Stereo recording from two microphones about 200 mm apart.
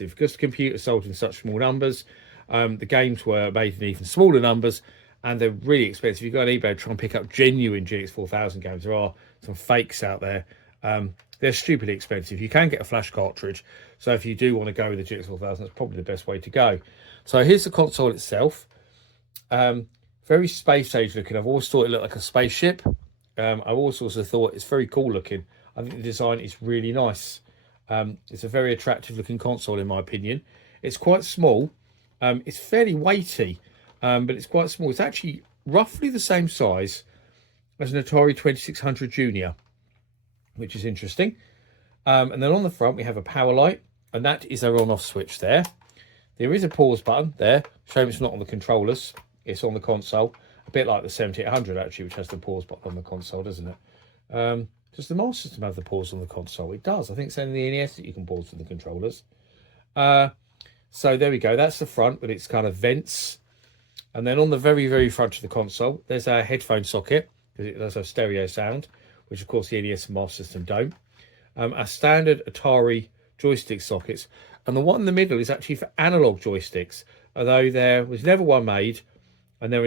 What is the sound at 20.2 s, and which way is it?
Speech, 60° right (ahead or behind).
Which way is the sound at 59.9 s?
60° right (ahead or behind).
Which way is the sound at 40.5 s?
55° right (ahead or behind).